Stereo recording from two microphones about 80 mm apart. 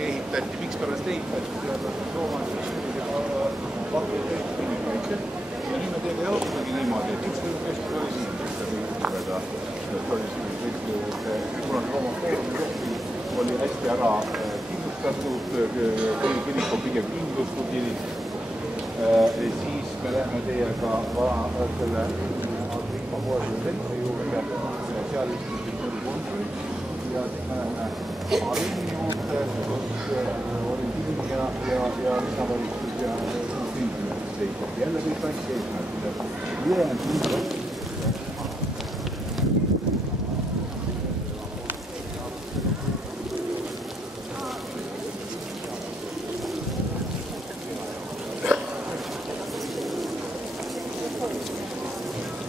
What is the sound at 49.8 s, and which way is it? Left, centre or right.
Bird, centre.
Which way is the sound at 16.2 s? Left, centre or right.
Centre.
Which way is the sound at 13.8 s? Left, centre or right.
Centre.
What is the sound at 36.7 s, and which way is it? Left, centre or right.
Speech, centre.